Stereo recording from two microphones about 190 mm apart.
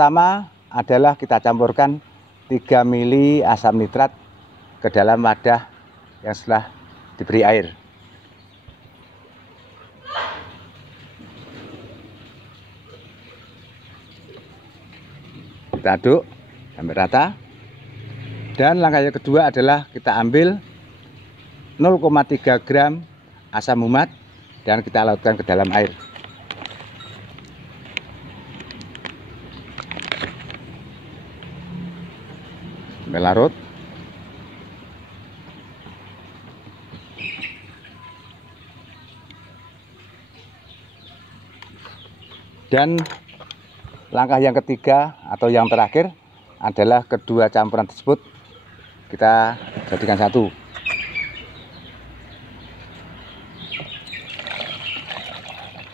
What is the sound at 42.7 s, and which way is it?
Speech, 25° left (ahead or behind).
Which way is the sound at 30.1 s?
75° right (ahead or behind).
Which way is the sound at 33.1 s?
15° left (ahead or behind).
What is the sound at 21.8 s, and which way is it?
Speech, 20° left (ahead or behind).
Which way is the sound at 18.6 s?
20° left (ahead or behind).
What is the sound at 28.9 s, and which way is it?
Vehicle, 45° right (ahead or behind).